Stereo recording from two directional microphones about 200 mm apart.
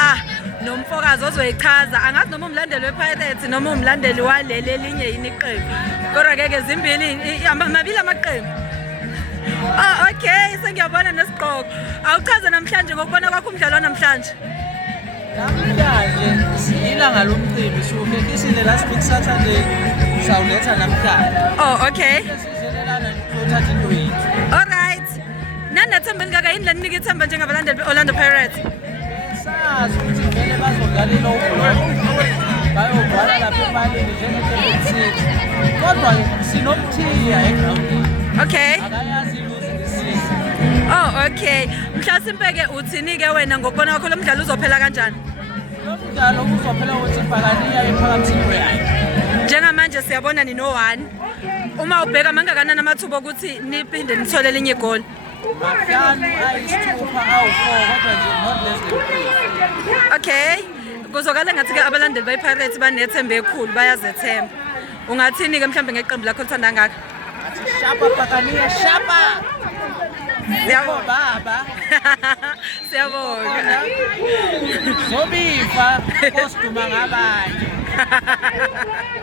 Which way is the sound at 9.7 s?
Centre (ahead or behind).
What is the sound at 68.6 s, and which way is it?
Speech, 30° right (ahead or behind).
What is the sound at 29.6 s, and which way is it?
Speech, 25° right (ahead or behind).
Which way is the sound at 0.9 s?
5° right (ahead or behind).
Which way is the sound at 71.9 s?
5° right (ahead or behind).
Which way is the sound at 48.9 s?
40° left (ahead or behind).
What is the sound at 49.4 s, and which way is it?
Speech, centre (ahead or behind).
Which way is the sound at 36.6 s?
25° right (ahead or behind).